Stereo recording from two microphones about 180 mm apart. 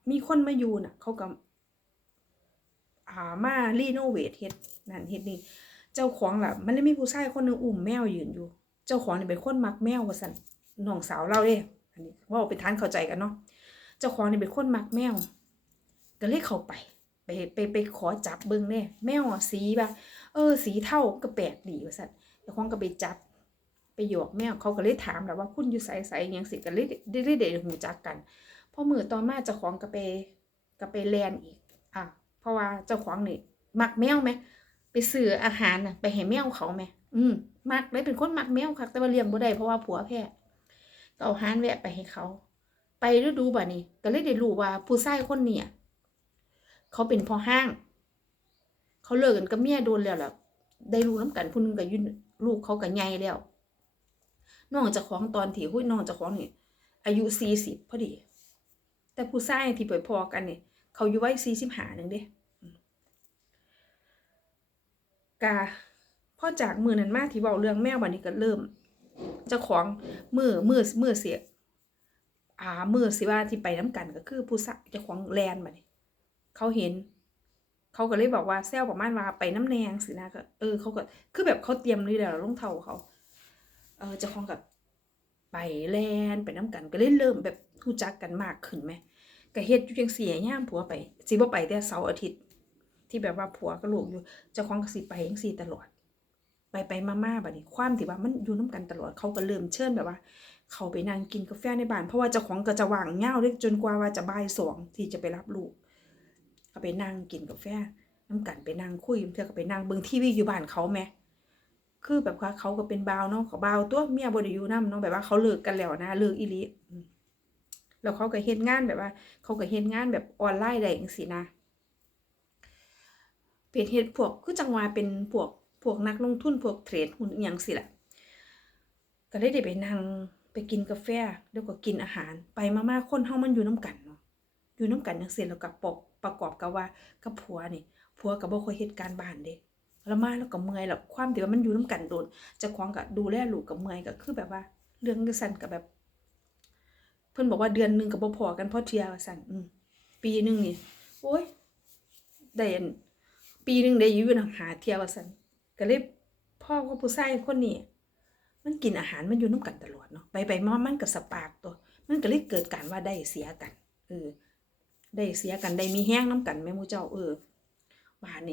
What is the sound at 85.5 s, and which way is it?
Speech, centre (ahead or behind).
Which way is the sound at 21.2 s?
Centre (ahead or behind).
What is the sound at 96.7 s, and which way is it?
Speech, centre (ahead or behind).